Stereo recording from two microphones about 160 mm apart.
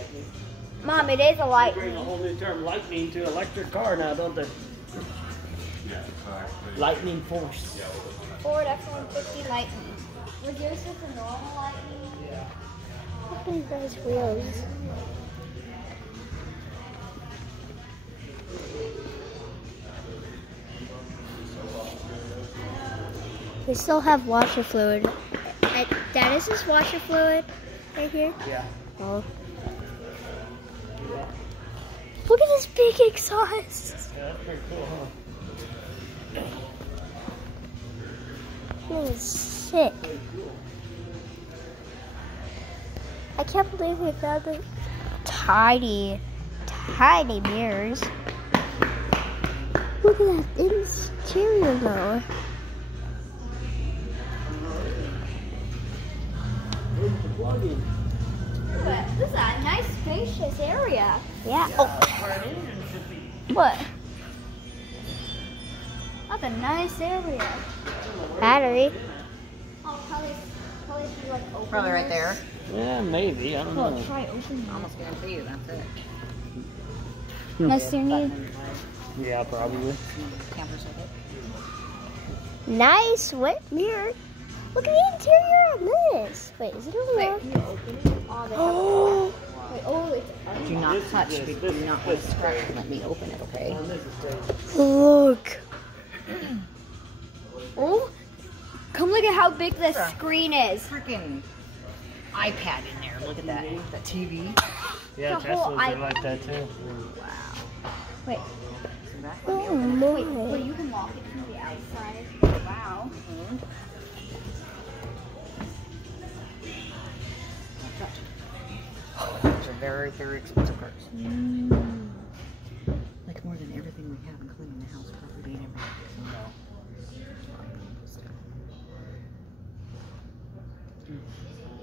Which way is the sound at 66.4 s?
Centre (ahead or behind).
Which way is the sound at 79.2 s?
45° right (ahead or behind).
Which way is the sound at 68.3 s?
5° right (ahead or behind).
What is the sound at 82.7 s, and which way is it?
A woman's voice, 20° right (ahead or behind).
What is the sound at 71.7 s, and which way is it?
A woman's voice, 20° right (ahead or behind).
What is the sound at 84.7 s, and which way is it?
A child's voice, 35° left (ahead or behind).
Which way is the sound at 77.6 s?
30° right (ahead or behind).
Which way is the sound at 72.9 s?
35° right (ahead or behind).